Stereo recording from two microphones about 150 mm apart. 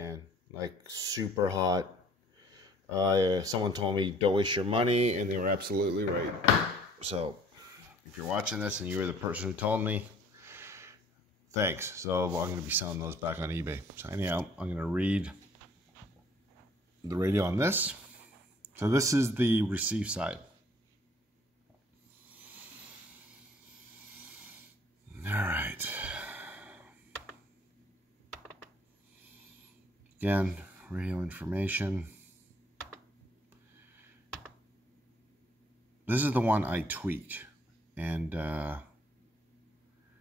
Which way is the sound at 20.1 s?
5° right (ahead or behind).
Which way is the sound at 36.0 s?
10° right (ahead or behind).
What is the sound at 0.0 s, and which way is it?
Speech, 20° right (ahead or behind).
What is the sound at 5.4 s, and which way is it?
Speech, 80° right.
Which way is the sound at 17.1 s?
20° right (ahead or behind).